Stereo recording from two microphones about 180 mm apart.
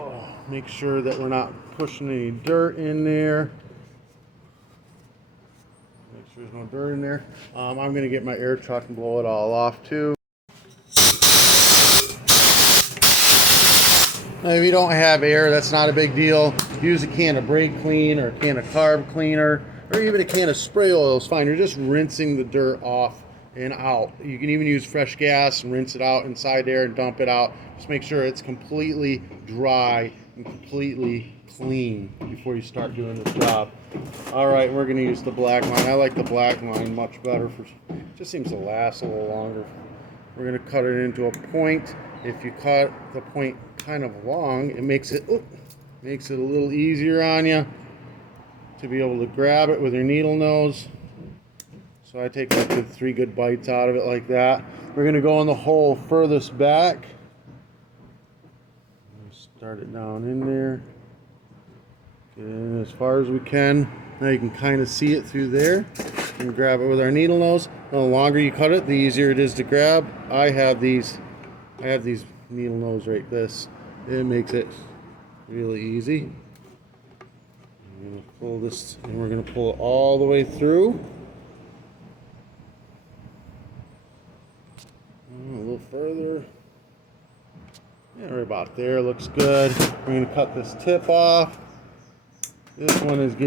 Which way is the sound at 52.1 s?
50° right (ahead or behind).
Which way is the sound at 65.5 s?
55° right (ahead or behind).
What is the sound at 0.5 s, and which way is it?
Speech, 40° right (ahead or behind).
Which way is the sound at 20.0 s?
20° right (ahead or behind).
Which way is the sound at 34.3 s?
45° right (ahead or behind).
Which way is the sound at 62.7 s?
30° right (ahead or behind).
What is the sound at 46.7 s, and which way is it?
Speech, 50° right (ahead or behind).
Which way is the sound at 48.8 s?
50° right (ahead or behind).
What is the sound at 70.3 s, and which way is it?
Speech, 45° right (ahead or behind).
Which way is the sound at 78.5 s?
45° right (ahead or behind).